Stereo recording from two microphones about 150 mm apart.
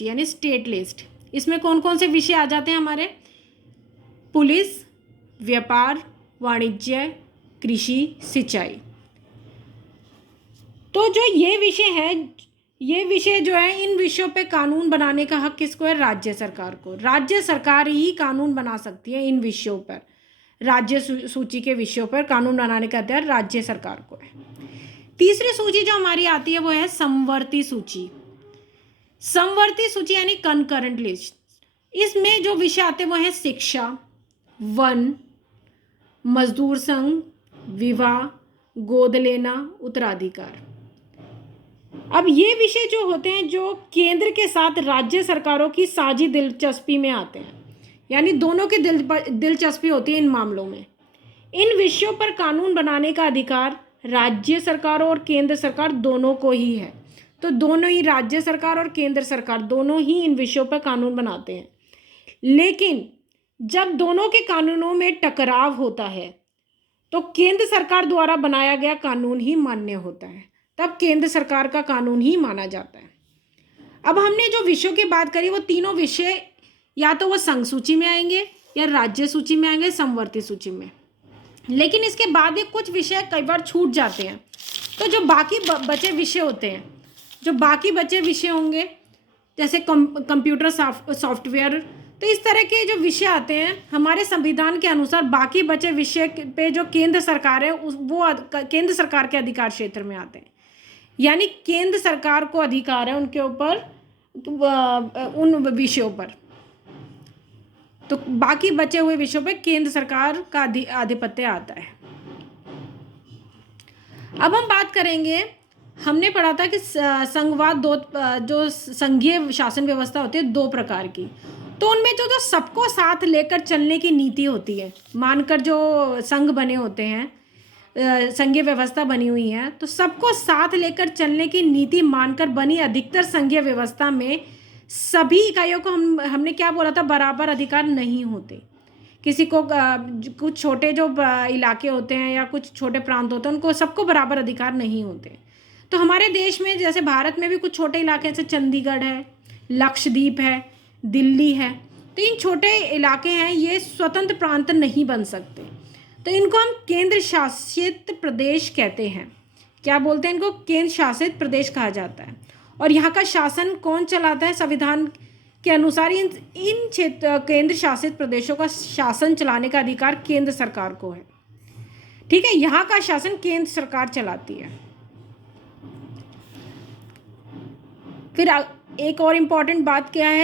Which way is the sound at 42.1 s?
15° right (ahead or behind).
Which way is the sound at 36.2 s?
25° right (ahead or behind).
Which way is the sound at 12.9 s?
10° right (ahead or behind).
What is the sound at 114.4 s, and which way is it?
A woman's voice, 15° right (ahead or behind).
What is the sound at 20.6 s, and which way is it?
A woman's voice, 25° right (ahead or behind).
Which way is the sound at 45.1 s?
15° right (ahead or behind).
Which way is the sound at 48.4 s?
30° right (ahead or behind).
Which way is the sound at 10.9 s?
10° right (ahead or behind).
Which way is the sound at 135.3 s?
20° right (ahead or behind).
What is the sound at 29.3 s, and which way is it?
A woman's voice, 25° right (ahead or behind).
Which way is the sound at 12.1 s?
40° left (ahead or behind).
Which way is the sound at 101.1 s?
15° right (ahead or behind).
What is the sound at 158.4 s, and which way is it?
A woman's voice, 20° right (ahead or behind).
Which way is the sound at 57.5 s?
30° right (ahead or behind).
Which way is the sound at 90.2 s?
20° right (ahead or behind).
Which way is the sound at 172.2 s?
15° right (ahead or behind).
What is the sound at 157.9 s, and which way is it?
Music, 20° right (ahead or behind).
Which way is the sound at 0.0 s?
30° right (ahead or behind).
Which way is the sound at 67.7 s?
15° right (ahead or behind).